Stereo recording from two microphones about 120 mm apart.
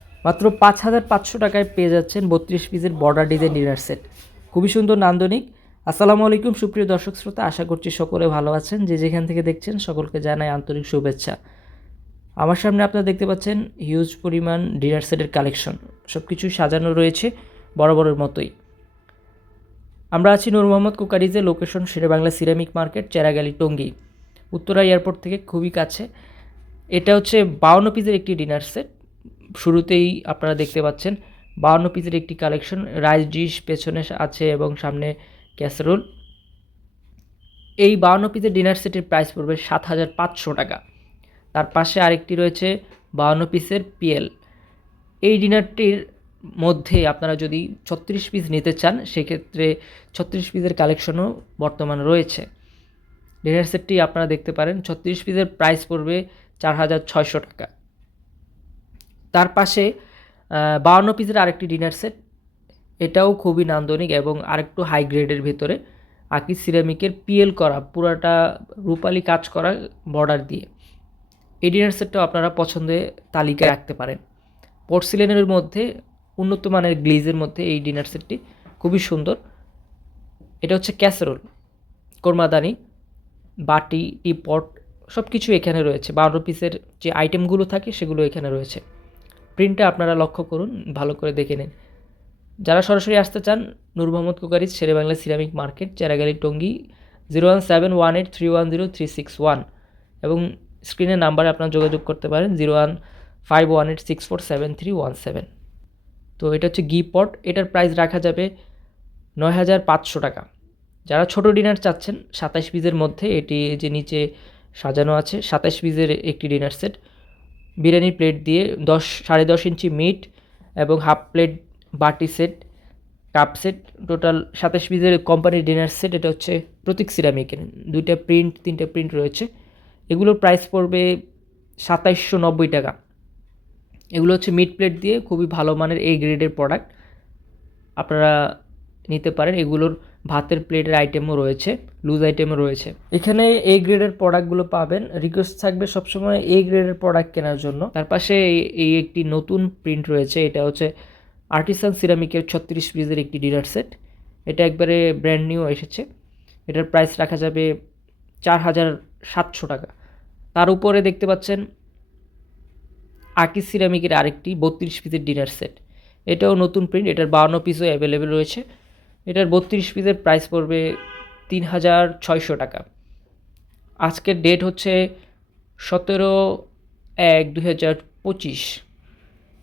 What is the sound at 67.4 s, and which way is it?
Speech, 15° left (ahead or behind).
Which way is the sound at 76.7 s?
20° left (ahead or behind).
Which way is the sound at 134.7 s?
15° left (ahead or behind).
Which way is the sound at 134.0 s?
15° left (ahead or behind).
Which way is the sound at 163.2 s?
10° left (ahead or behind).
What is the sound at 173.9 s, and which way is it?
Speech, 5° left (ahead or behind).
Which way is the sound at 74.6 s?
10° left (ahead or behind).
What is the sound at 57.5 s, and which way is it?
Speech, 30° left (ahead or behind).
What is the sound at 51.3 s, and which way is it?
Speech, 10° left (ahead or behind).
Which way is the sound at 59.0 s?
30° left (ahead or behind).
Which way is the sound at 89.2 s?
5° left (ahead or behind).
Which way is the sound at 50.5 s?
30° left (ahead or behind).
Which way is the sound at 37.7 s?
10° left (ahead or behind).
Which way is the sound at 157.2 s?
15° left (ahead or behind).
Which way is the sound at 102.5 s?
Centre (ahead or behind).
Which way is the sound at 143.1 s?
30° left (ahead or behind).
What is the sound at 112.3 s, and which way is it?
Speech, 5° left (ahead or behind).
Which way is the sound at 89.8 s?
10° left (ahead or behind).